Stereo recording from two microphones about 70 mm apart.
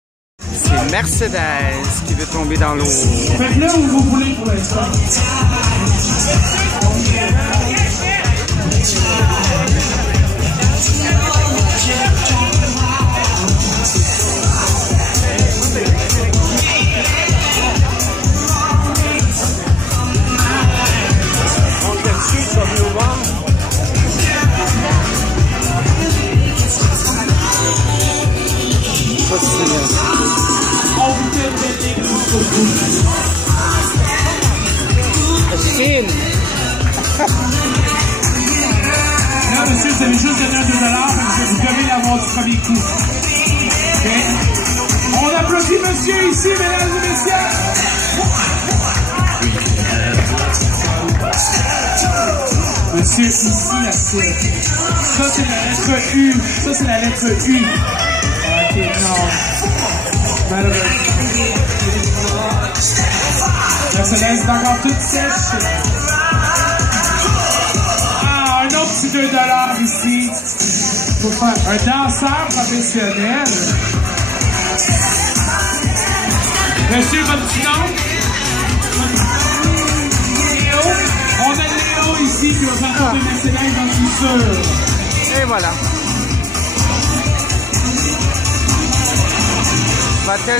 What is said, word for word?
C'est Mercedes qui veut tomber dans l'eau. Faites là où vous voulez pour l'instant. Chine. Là, monsieur, vous avez juste donné un deux dollars, vous devez l'avoir du premier coup. Okay. On applaudit monsieur ici, mesdames et messieurs. Monsieur, ici, la C. Ça, c'est la lettre U. Ça, c'est la lettre U. Ok, non. Malheureusement. Ça se laisse encore toute sèche. Ah, un autre petit deux dollars ici. Pour faire un danseur professionnel. Monsieur, votre petit nom? Léo. On a Léo ici qui va faire ah. un Mercedes dans le futur. Et voilà. Va-t-elle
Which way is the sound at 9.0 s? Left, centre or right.
Right.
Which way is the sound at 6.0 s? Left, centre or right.
Right.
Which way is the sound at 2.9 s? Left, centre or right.
Right.